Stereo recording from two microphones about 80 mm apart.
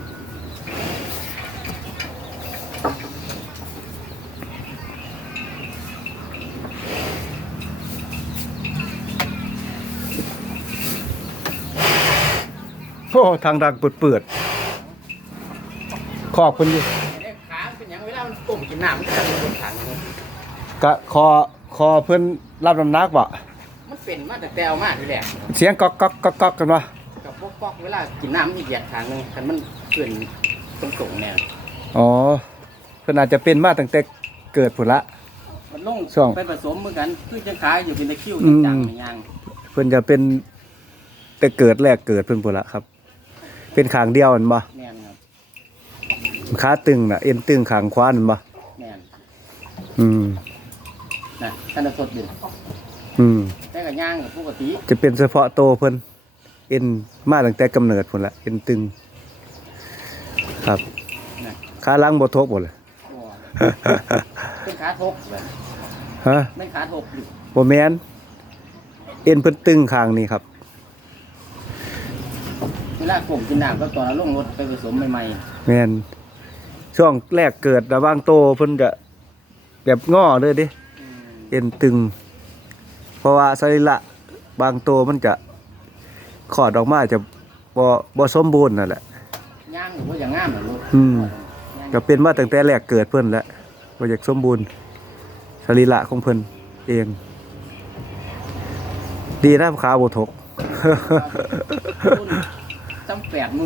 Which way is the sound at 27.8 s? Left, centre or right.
Right.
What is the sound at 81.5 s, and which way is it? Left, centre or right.
Speech, right.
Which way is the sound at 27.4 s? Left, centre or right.
Right.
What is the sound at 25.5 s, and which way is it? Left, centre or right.
Speech, centre.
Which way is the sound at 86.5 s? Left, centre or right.
Right.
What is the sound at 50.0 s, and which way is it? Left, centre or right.
Speech, right.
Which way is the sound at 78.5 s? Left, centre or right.
Centre.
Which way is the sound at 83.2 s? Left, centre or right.
Right.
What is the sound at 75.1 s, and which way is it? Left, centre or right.
Speech, right.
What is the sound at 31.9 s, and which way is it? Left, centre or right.
Speech, right.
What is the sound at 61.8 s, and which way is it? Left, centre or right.
Speech, right.